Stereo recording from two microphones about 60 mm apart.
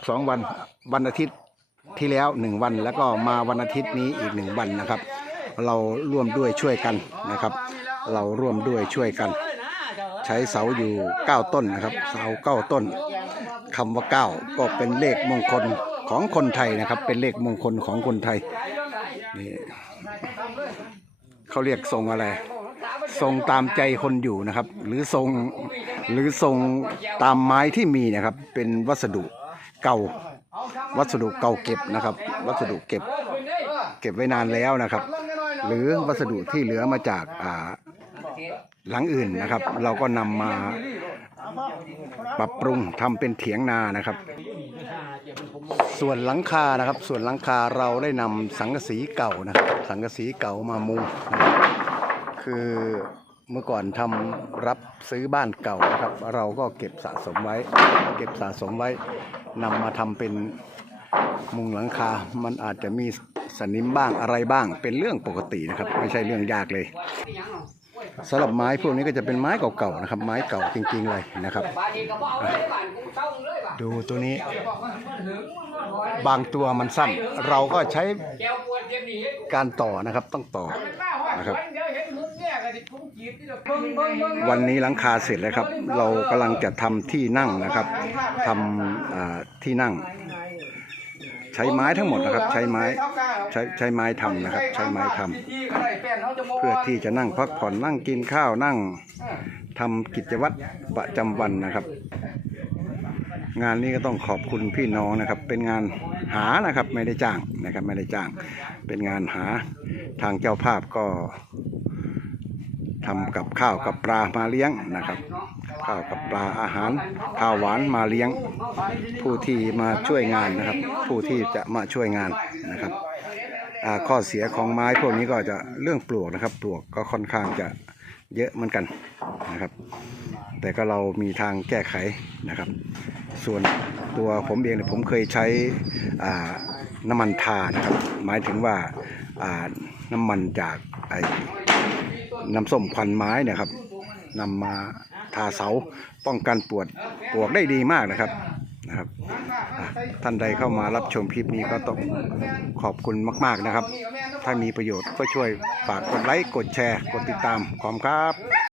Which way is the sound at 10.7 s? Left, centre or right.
Centre.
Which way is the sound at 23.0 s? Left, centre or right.
Centre.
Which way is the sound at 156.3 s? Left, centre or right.
Centre.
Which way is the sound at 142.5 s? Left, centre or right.
Centre.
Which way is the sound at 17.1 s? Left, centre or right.
Left.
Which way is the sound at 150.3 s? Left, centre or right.
Centre.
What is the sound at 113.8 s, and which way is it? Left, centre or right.
Speech, centre.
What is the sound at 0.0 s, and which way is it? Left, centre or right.
A man's voice, centre.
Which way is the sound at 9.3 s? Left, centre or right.
Right.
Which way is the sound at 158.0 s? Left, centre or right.
Centre.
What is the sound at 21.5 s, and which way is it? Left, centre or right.
Speech, centre.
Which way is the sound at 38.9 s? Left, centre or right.
Centre.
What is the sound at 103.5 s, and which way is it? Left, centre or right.
Speech, centre.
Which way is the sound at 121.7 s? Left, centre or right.
Centre.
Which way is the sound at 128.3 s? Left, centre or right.
Centre.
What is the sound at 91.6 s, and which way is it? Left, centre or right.
Speech, centre.